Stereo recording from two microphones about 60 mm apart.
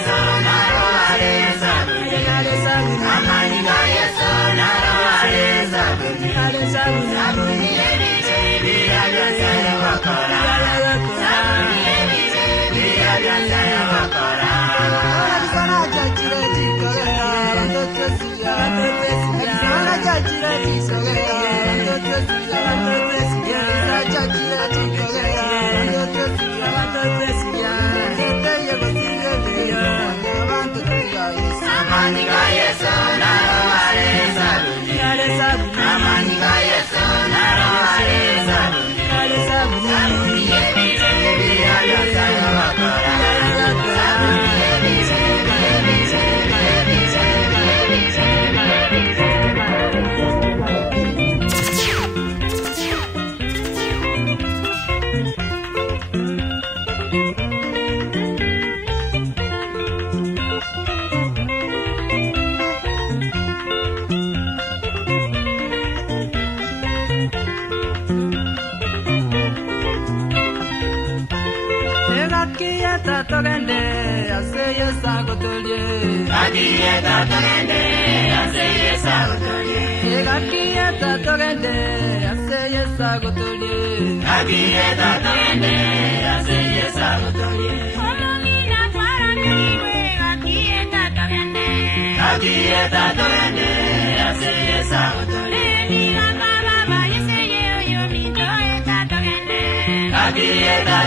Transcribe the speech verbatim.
Aquí está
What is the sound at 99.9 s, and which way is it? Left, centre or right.
Music, left.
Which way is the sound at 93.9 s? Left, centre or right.
Left.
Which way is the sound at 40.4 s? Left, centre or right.
Left.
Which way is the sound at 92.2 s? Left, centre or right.
Left.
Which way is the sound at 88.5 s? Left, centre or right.
Left.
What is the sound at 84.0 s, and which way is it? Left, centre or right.
Music, left.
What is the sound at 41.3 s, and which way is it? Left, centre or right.
Music, left.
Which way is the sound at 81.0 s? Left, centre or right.
Left.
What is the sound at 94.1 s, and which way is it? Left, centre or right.
Music, left.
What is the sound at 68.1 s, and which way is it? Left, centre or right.
Music, left.